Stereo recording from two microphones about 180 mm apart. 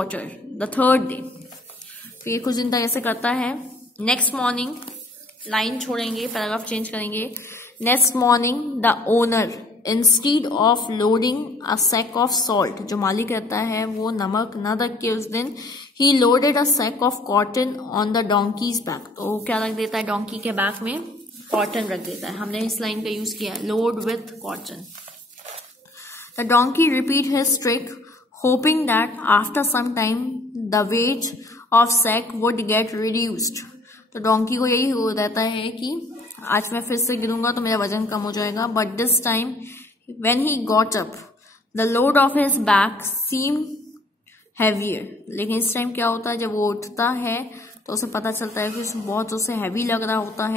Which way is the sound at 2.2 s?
20° left (ahead or behind).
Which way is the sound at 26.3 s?
15° left (ahead or behind).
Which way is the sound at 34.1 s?
15° left (ahead or behind).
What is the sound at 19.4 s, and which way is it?
A woman's voice, 5° left (ahead or behind).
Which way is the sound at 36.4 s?
15° left (ahead or behind).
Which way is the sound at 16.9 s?
20° left (ahead or behind).